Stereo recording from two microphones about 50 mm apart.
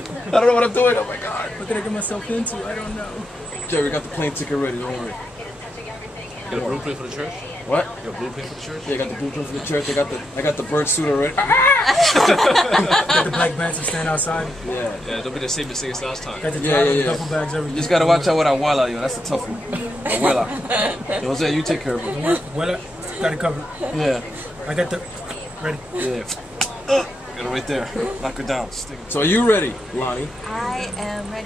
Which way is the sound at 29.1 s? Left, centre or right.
Left.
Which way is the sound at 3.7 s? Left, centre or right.
Left.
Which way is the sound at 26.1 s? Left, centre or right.
Centre.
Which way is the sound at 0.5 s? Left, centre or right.
Left.